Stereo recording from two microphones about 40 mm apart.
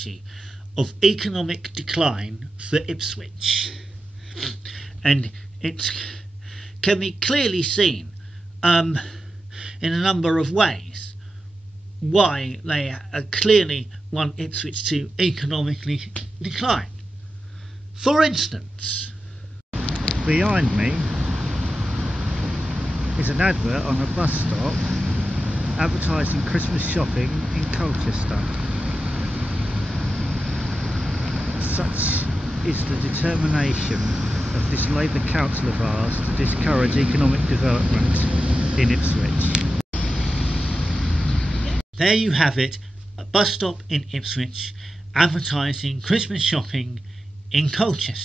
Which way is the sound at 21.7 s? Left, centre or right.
Right.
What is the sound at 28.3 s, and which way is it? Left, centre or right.
Vehicle, centre.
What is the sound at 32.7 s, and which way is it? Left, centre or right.
Speech, right.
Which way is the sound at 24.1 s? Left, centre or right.
Right.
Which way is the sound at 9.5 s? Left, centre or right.
Right.